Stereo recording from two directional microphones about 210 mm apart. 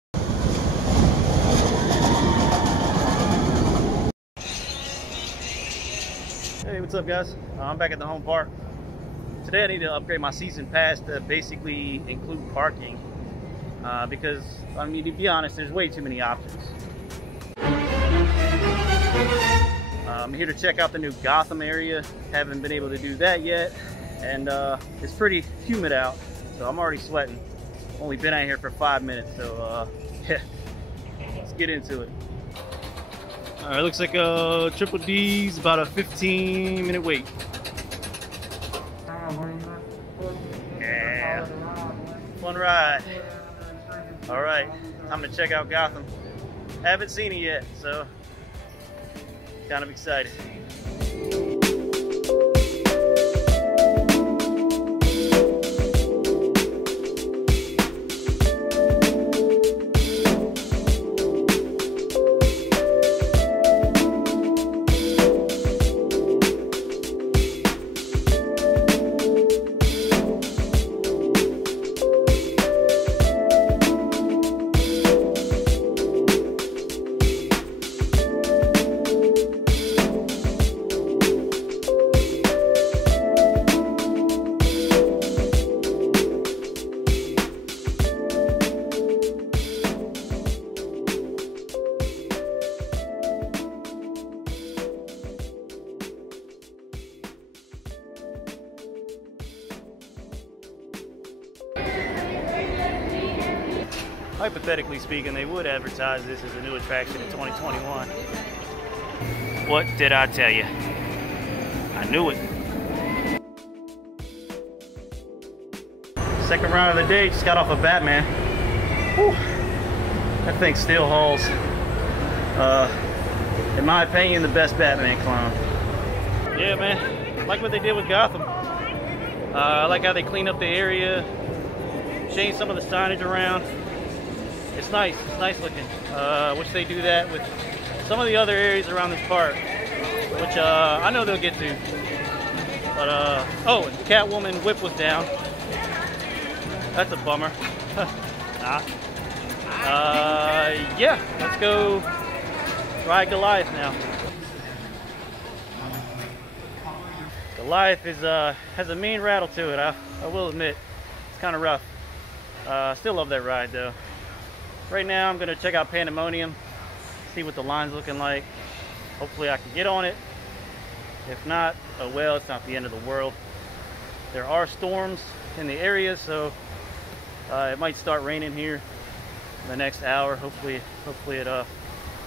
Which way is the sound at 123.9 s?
10° right (ahead or behind).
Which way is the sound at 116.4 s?
10° right (ahead or behind).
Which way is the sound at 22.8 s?
15° right (ahead or behind).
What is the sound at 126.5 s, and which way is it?
Speech, centre (ahead or behind).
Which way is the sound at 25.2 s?
15° right (ahead or behind).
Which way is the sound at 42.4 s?
15° right (ahead or behind).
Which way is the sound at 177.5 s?
Centre (ahead or behind).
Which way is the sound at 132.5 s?
Centre (ahead or behind).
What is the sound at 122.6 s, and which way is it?
Speech, 10° right (ahead or behind).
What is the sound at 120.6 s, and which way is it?
Speech, 10° right (ahead or behind).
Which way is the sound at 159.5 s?
5° right (ahead or behind).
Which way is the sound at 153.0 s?
5° left (ahead or behind).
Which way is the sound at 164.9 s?
5° right (ahead or behind).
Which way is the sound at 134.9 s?
Centre (ahead or behind).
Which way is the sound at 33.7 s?
Centre (ahead or behind).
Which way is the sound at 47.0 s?
15° right (ahead or behind).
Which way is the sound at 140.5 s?
Centre (ahead or behind).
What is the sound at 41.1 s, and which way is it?
Sheep, 10° right (ahead or behind).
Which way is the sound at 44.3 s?
10° right (ahead or behind).